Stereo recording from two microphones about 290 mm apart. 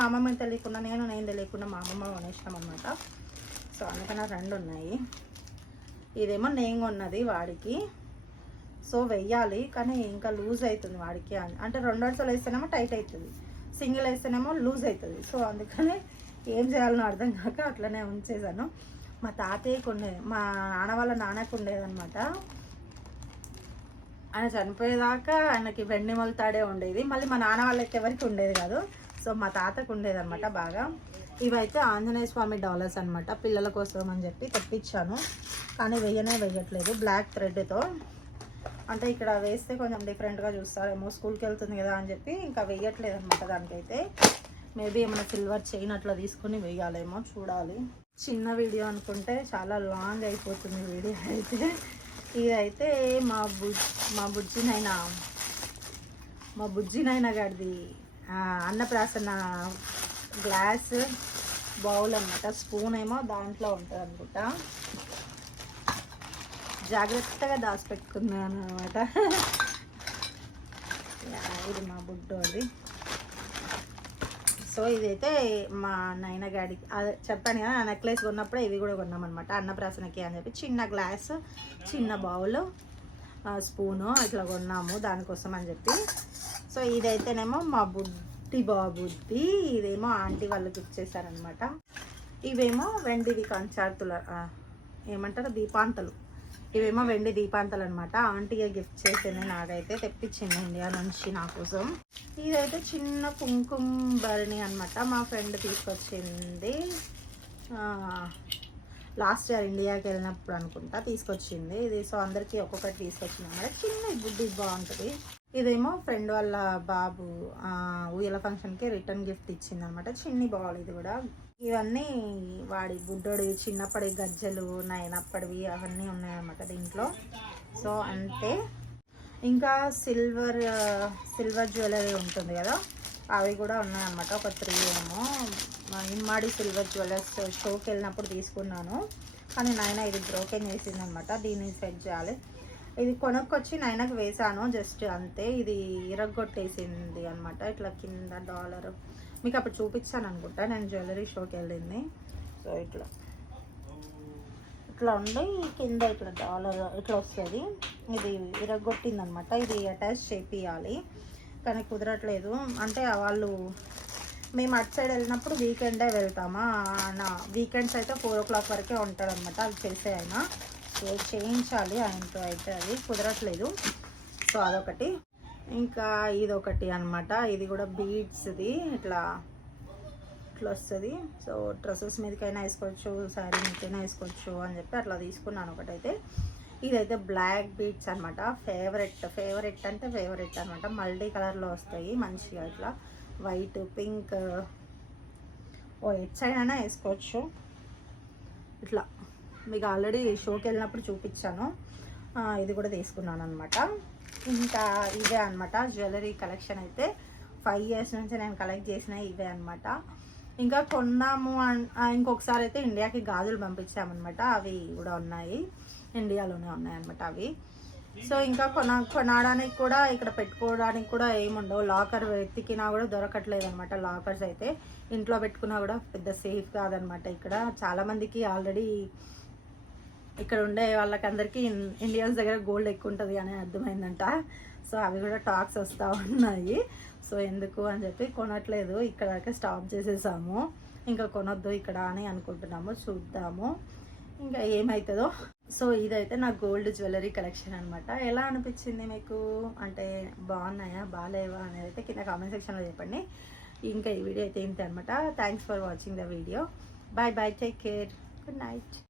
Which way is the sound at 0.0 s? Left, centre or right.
Centre.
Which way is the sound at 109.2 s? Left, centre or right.
Centre.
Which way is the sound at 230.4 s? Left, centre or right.
Centre.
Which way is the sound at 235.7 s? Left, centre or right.
Centre.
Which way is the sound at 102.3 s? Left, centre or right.
Centre.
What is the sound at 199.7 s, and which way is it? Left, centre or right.
A woman's voice, centre.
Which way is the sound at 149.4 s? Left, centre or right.
Centre.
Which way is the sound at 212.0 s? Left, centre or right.
Centre.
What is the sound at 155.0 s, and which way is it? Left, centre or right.
A woman's voice, centre.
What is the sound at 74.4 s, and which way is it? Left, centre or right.
Speech, centre.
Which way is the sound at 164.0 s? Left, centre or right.
Centre.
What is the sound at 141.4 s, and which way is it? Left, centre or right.
A woman's voice, centre.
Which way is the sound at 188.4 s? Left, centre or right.
Centre.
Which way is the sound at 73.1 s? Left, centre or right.
Centre.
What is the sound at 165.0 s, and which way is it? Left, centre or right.
Speech, centre.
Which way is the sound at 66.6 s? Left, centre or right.
Centre.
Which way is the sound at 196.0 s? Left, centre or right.
Centre.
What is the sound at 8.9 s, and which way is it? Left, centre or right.
A woman's voice, centre.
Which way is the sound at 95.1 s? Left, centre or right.
Centre.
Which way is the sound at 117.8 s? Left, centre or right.
Centre.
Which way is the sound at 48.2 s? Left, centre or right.
Centre.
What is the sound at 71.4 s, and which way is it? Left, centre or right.
Coin, centre.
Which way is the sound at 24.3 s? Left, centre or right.
Centre.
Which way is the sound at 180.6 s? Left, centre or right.
Centre.